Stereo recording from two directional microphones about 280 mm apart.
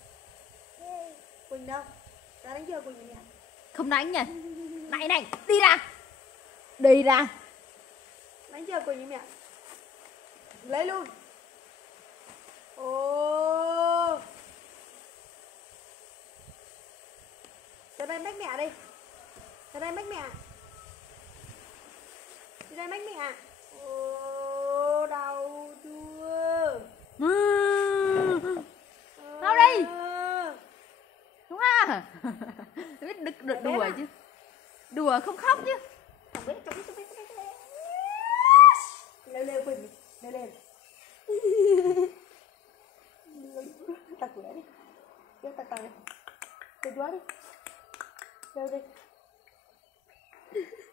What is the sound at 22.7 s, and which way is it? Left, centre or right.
Speech, centre.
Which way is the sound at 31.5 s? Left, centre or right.
Centre.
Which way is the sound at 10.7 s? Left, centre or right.
Centre.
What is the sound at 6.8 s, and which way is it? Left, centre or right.
Speech, centre.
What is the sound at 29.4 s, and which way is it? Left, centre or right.
Cat, centre.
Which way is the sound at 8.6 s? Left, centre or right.
Centre.